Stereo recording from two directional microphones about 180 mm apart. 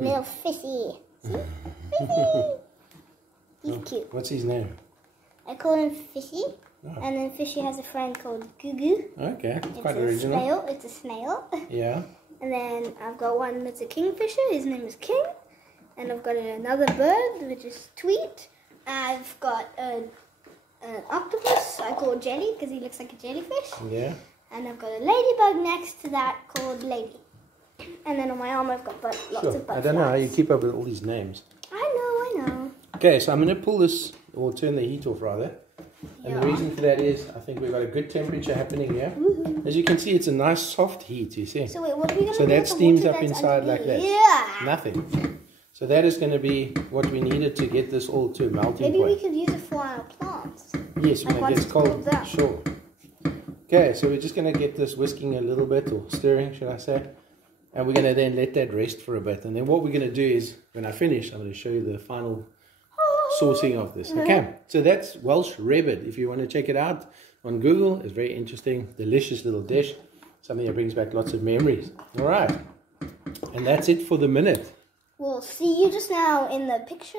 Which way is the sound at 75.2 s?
5° left (ahead or behind).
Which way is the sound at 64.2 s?
50° right (ahead or behind).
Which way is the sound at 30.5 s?
35° right (ahead or behind).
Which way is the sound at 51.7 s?
45° right (ahead or behind).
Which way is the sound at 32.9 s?
40° right (ahead or behind).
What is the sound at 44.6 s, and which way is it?
Speech, 45° right (ahead or behind).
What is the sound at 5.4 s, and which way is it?
A woman's voice, 5° right (ahead or behind).